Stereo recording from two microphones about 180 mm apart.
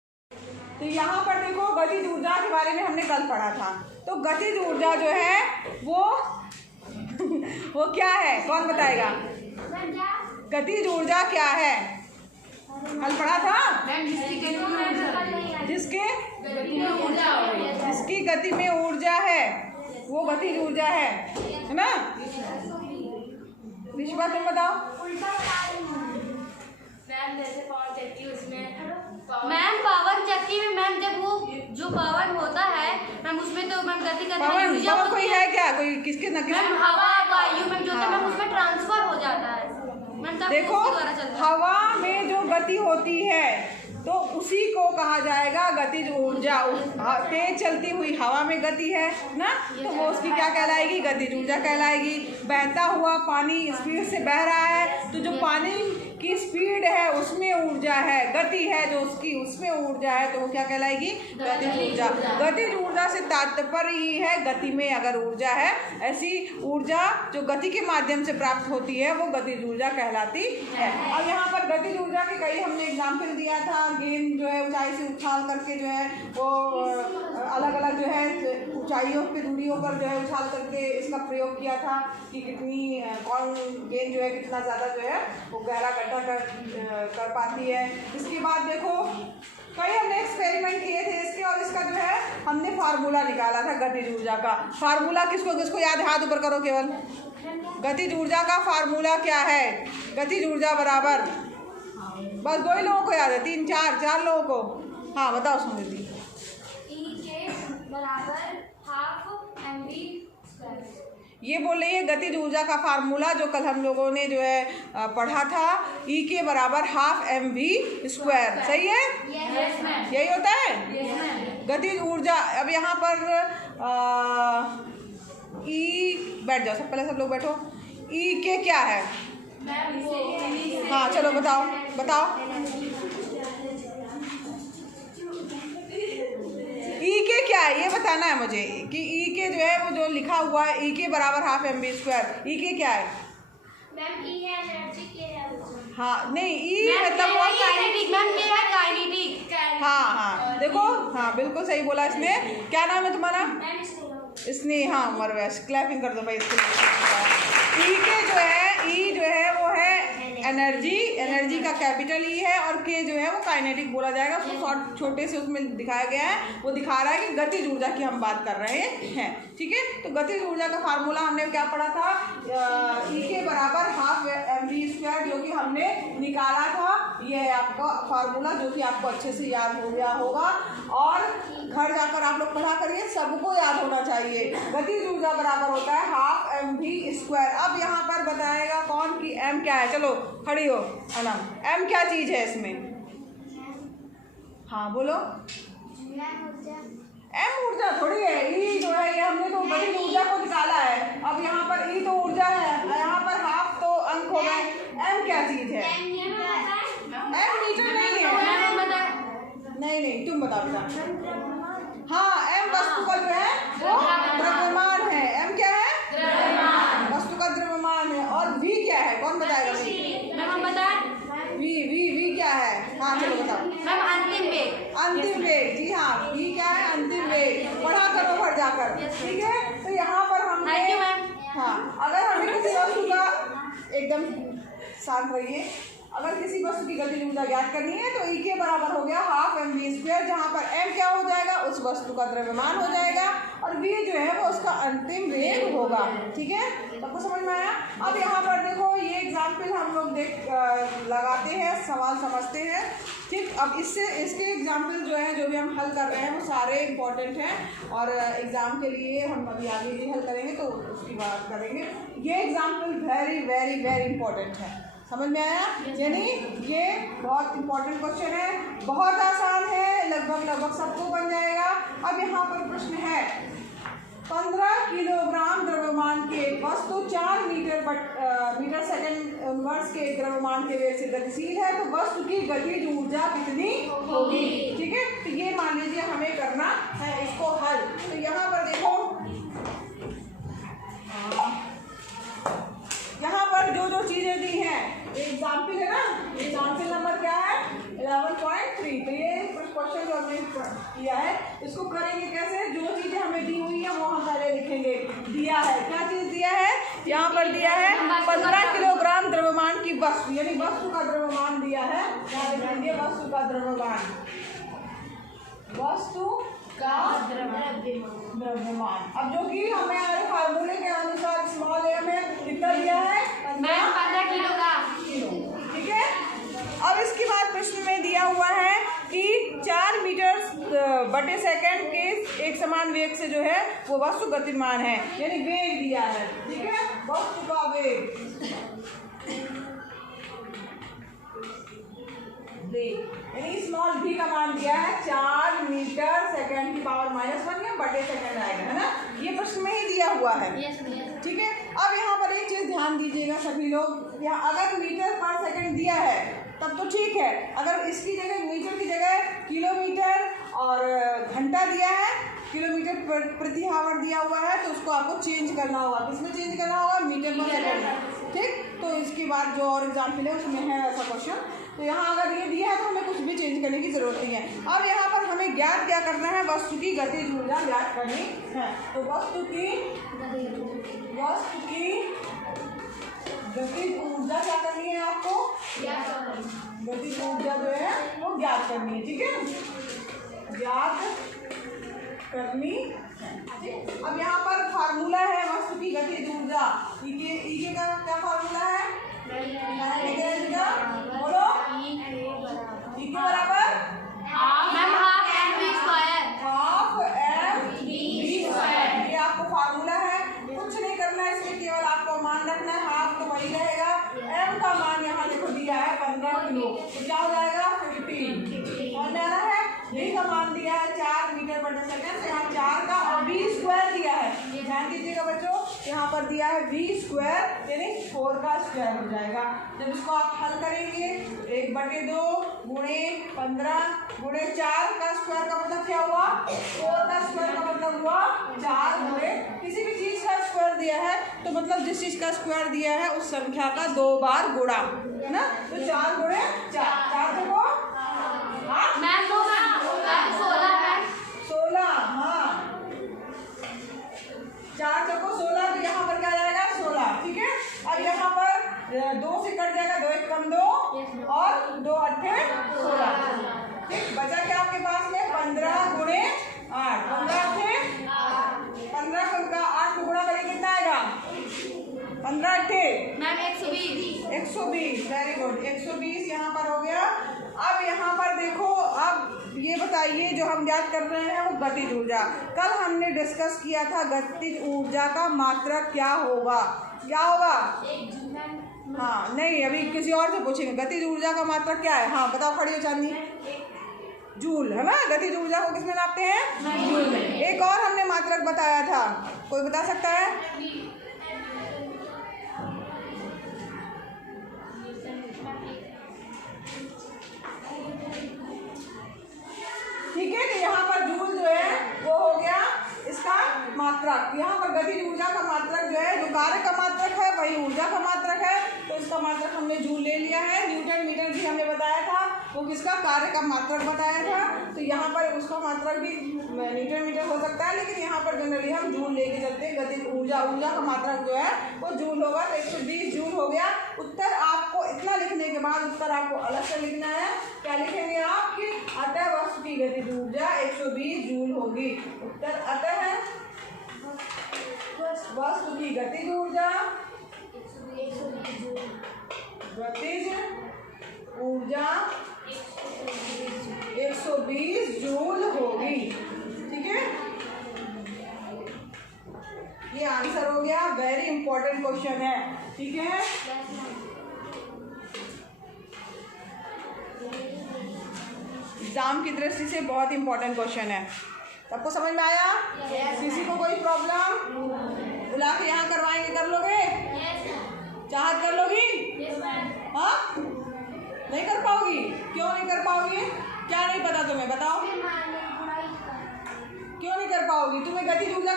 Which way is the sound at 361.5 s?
20° right (ahead or behind).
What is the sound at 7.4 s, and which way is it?
A woman's voice, 5° right (ahead or behind).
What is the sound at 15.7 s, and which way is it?
A woman's voice, 5° left (ahead or behind).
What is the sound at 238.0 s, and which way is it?
A woman's voice, 20° right (ahead or behind).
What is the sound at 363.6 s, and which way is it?
A woman's voice, 20° right (ahead or behind).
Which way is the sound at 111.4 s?
5° right (ahead or behind).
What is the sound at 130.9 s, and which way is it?
A woman's voice, centre (ahead or behind).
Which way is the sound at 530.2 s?
20° right (ahead or behind).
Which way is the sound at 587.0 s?
30° right (ahead or behind).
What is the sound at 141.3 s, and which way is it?
A woman's voice, centre (ahead or behind).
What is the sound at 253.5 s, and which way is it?
A man's voice, 15° right (ahead or behind).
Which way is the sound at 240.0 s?
20° right (ahead or behind).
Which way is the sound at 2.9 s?
10° right (ahead or behind).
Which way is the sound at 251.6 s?
15° right (ahead or behind).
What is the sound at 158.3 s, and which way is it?
A woman's voice, 5° right (ahead or behind).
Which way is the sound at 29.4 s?
5° right (ahead or behind).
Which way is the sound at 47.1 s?
5° left (ahead or behind).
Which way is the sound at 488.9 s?
10° left (ahead or behind).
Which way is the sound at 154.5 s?
5° right (ahead or behind).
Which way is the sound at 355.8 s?
20° right (ahead or behind).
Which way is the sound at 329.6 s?
10° right (ahead or behind).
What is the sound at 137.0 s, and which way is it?
A woman's voice, centre (ahead or behind).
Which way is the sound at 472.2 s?
15° left (ahead or behind).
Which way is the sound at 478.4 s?
10° left (ahead or behind).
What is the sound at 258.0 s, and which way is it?
A man's voice, 30° right (ahead or behind).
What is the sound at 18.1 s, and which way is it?
A woman's voice, 5° left (ahead or behind).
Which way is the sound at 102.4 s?
5° right (ahead or behind).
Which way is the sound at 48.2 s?
5° left (ahead or behind).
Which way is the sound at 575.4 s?
30° right (ahead or behind).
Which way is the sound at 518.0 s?
15° right (ahead or behind).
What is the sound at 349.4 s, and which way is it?
A woman's voice, 15° right (ahead or behind).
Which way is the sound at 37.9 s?
5° right (ahead or behind).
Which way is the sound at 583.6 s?
30° right (ahead or behind).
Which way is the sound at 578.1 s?
30° right (ahead or behind).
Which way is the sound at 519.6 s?
30° right (ahead or behind).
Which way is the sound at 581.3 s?
30° right (ahead or behind).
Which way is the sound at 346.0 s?
Centre (ahead or behind).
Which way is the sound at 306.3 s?
Centre (ahead or behind).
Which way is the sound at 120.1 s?
Centre (ahead or behind).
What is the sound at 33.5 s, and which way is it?
A woman's voice, 5° right (ahead or behind).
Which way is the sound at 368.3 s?
20° right (ahead or behind).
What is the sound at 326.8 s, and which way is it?
A woman's voice, 15° right (ahead or behind).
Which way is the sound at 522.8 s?
25° right (ahead or behind).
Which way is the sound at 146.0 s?
5° right (ahead or behind).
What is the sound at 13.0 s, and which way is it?
A woman's voice, 5° left (ahead or behind).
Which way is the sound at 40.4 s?
Centre (ahead or behind).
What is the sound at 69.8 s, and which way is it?
A woman's voice, 10° right (ahead or behind).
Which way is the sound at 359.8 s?
20° right (ahead or behind).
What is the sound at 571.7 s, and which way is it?
A woman's voice, 20° right (ahead or behind).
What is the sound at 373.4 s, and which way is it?
A woman's voice, 25° right (ahead or behind).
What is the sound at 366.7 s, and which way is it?
A woman's voice, 20° right (ahead or behind).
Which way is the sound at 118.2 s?
Centre (ahead or behind).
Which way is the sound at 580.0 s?
30° right (ahead or behind).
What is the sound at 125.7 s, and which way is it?
A woman's voice, centre (ahead or behind).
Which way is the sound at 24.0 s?
10° left (ahead or behind).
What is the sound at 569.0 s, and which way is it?
A woman's voice, centre (ahead or behind).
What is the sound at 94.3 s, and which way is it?
A woman's voice, 10° right (ahead or behind).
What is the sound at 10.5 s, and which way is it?
A woman's voice, 5° right (ahead or behind).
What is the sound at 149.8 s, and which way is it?
A woman's voice, centre (ahead or behind).